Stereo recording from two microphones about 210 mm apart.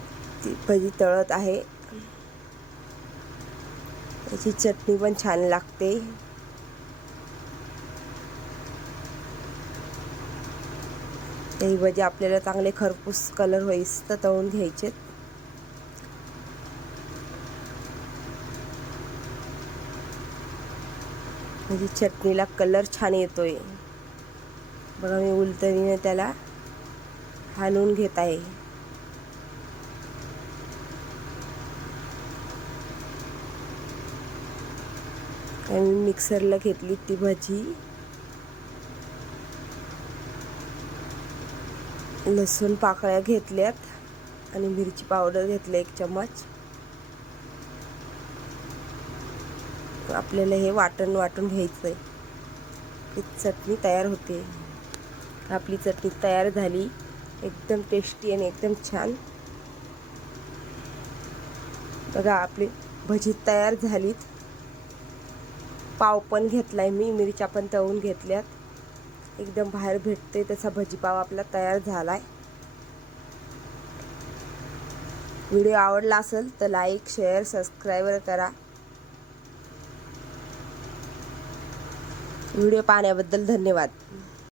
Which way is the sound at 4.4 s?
10° right (ahead or behind).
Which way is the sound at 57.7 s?
10° right (ahead or behind).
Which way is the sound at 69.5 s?
10° right (ahead or behind).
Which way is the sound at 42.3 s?
10° right (ahead or behind).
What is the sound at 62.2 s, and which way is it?
Speech, 10° right (ahead or behind).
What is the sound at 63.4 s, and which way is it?
A woman's voice, 15° right (ahead or behind).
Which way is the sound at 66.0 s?
10° right (ahead or behind).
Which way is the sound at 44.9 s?
10° right (ahead or behind).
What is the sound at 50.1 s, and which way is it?
Speech, 15° right (ahead or behind).